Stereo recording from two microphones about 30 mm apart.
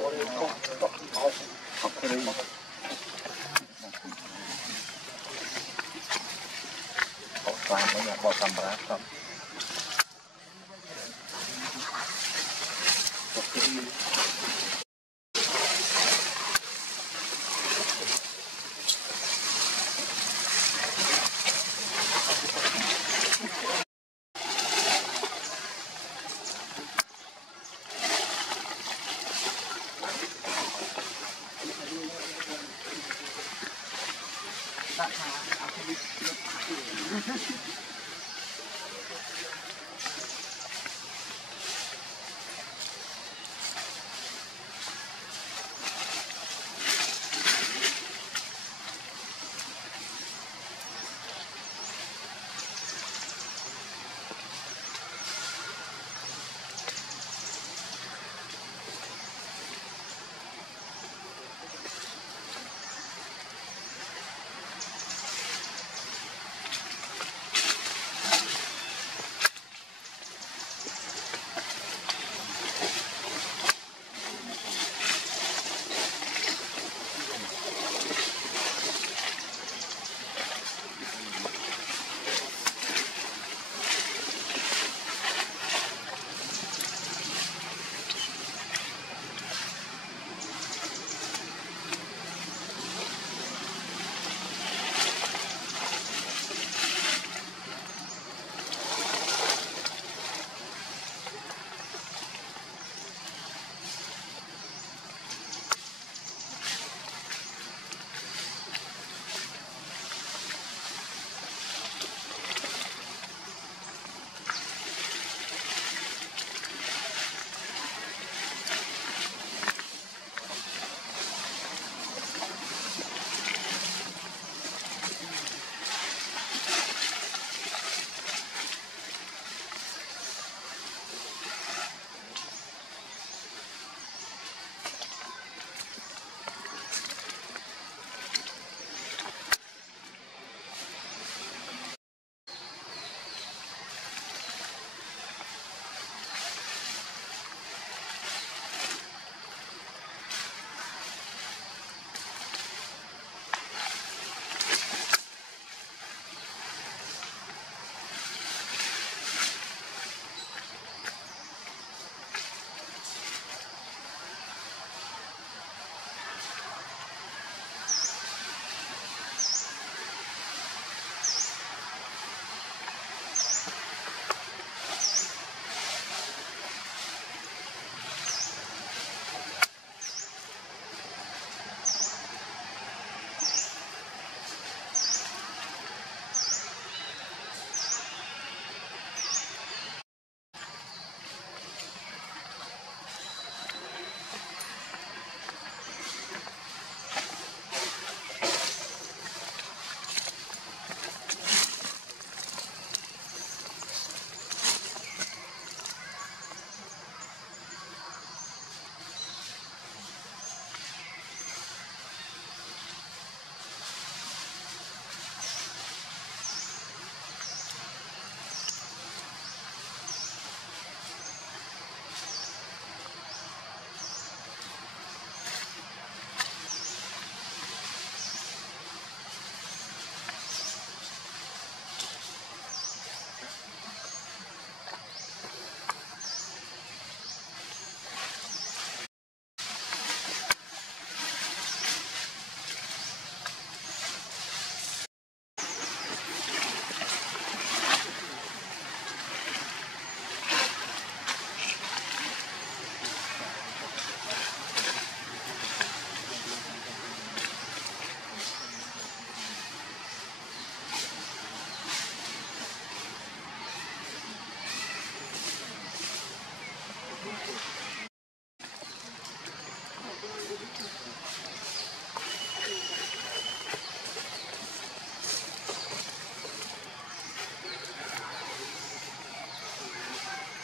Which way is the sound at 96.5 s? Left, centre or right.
Left.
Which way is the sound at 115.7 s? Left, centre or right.
Left.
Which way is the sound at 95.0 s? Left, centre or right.
Centre.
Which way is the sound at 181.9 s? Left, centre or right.
Centre.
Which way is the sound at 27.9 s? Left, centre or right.
Left.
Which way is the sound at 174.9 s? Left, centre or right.
Centre.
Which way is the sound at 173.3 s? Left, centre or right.
Centre.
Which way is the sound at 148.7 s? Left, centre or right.
Centre.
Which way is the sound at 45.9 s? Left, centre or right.
Centre.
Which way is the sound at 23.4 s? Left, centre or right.
Centre.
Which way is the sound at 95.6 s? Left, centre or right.
Centre.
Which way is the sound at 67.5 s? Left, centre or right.
Left.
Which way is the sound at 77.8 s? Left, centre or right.
Left.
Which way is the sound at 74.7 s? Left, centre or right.
Left.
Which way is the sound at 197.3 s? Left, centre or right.
Centre.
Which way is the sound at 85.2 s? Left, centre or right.
Centre.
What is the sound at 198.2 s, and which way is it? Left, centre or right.
Vehicle, centre.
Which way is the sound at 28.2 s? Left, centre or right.
Centre.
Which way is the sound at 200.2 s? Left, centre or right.
Right.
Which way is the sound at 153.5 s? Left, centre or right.
Centre.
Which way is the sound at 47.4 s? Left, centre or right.
Left.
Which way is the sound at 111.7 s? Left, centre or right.
Centre.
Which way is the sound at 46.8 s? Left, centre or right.
Left.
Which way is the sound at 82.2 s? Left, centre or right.
Left.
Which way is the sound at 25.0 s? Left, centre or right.
Centre.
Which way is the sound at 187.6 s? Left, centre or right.
Centre.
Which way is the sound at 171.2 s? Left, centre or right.
Centre.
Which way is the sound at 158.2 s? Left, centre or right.
Left.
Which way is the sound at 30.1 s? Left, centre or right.
Centre.